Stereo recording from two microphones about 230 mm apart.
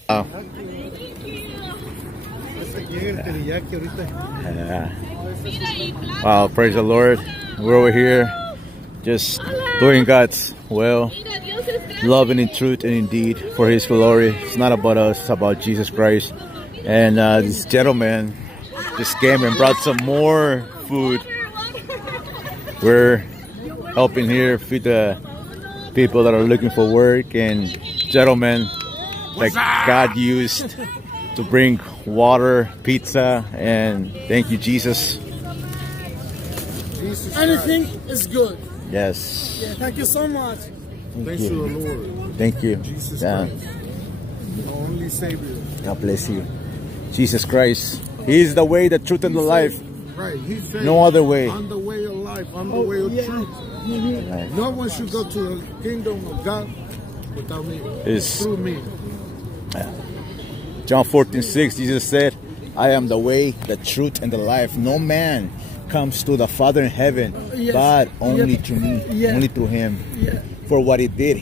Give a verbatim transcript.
Oh. Yeah. Wow, praise the Lord. We're over here just doing God's will, loving in truth and in deed for His glory. It's not about us, it's about Jesus Christ. And uh, this gentleman just came and brought some more food. We're helping here feed the people that are looking for work, and gentlemen that God used to bring water, pizza, and thank you, Jesus. Anything is good. Yes. Yeah, thank you so much. Thank Thanks you. to the Lord. Thank you. Jesus yeah. Christ, the only Savior. God bless you. Jesus Christ. He is the way, the truth, and the life. Right. He said, no other way. I'm the way of life. I'm oh, the way of yeah. truth. Mm-hmm. No one should go to the kingdom of God without me. It's, through me. Yeah. John fourteen six, Jesus said, I am the way, the truth, and the life. No man comes to the Father in heaven, uh, yes. but only yeah. to me, yeah. only to Him. Yeah. For what He did,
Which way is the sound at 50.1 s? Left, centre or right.
Centre.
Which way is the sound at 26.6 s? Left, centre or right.
Centre.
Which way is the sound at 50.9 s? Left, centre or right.
Centre.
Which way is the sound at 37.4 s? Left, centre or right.
Left.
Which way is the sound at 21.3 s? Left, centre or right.
Centre.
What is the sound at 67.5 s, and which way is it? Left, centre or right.
Speech, left.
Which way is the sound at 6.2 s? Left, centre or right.
Centre.